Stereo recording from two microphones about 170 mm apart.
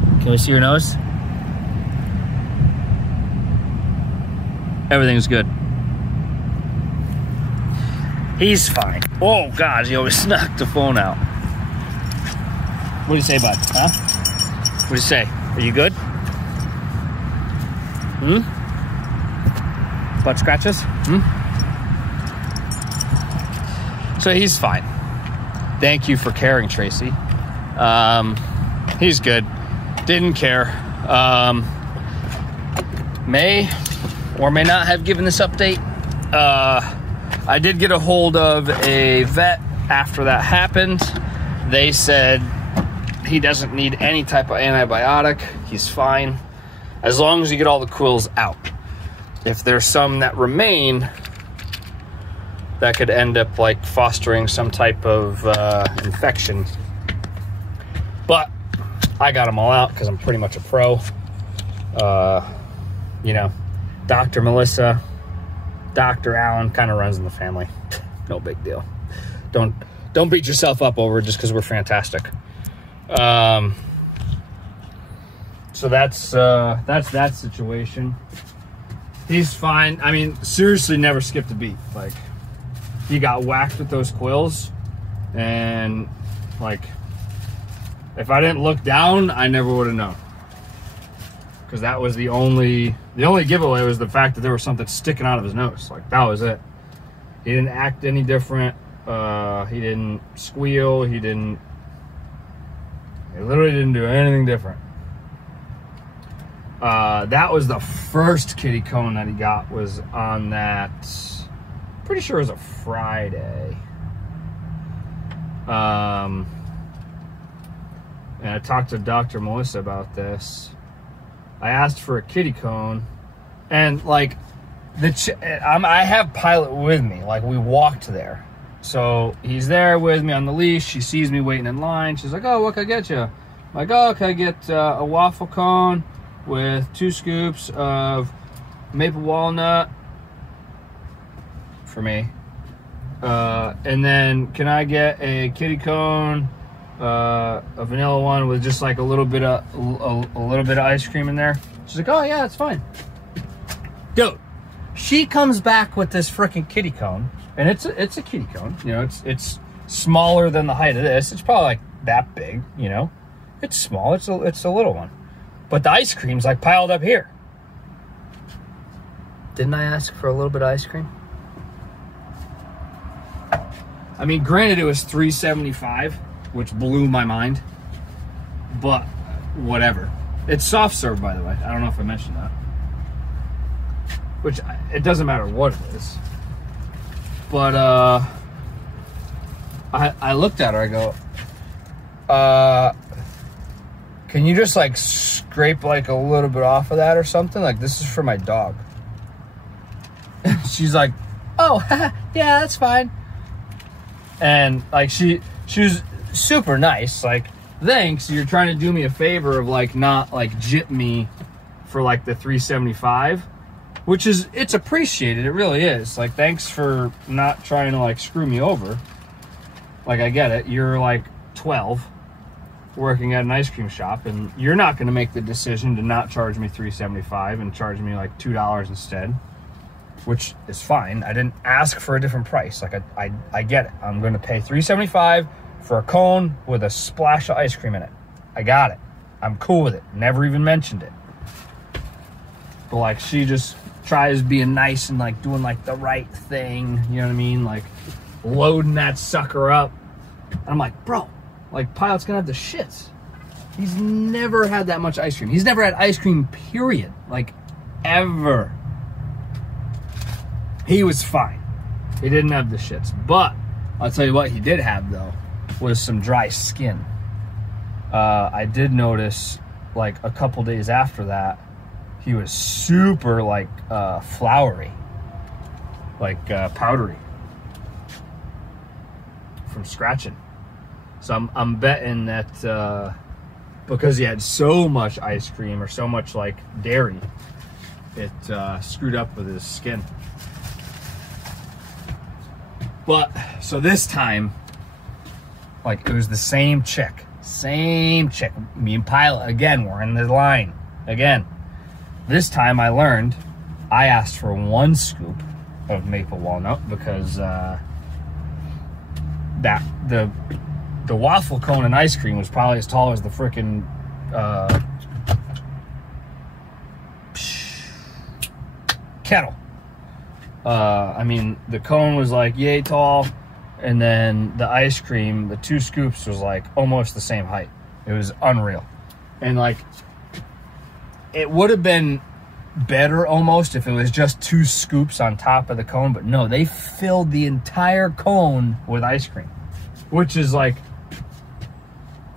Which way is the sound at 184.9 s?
5° left (ahead or behind).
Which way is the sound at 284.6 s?
5° left (ahead or behind).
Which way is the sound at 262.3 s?
25° left (ahead or behind).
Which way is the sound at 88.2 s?
Centre (ahead or behind).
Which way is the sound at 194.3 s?
10° left (ahead or behind).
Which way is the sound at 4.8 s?
Centre (ahead or behind).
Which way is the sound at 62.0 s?
20° left (ahead or behind).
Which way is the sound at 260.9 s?
Centre (ahead or behind).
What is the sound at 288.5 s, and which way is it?
Speech, 5° left (ahead or behind).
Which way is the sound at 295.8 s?
5° left (ahead or behind).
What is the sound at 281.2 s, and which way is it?
Speech, centre (ahead or behind).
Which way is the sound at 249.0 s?
5° left (ahead or behind).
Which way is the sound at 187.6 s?
5° left (ahead or behind).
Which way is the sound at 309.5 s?
Centre (ahead or behind).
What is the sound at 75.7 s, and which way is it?
Speech, 10° left (ahead or behind).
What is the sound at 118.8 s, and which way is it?
Speech, 5° left (ahead or behind).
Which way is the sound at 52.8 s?
10° left (ahead or behind).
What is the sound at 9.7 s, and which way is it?
Speech, 5° left (ahead or behind).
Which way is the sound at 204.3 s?
10° left (ahead or behind).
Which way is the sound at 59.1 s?
20° left (ahead or behind).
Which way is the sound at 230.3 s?
15° left (ahead or behind).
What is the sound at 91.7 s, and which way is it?
Speech, centre (ahead or behind).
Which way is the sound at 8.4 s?
Centre (ahead or behind).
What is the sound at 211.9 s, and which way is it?
Speech, 5° left (ahead or behind).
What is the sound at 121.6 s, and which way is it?
Speech, 25° left (ahead or behind).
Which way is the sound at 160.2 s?
10° left (ahead or behind).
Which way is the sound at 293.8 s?
Centre (ahead or behind).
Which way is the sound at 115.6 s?
20° left (ahead or behind).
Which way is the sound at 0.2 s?
30° left (ahead or behind).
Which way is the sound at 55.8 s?
20° right (ahead or behind).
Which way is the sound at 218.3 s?
25° left (ahead or behind).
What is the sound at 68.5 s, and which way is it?
Speech, 15° left (ahead or behind).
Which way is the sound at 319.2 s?
5° left (ahead or behind).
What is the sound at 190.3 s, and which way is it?
Speech, 5° left (ahead or behind).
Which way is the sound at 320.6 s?
10° left (ahead or behind).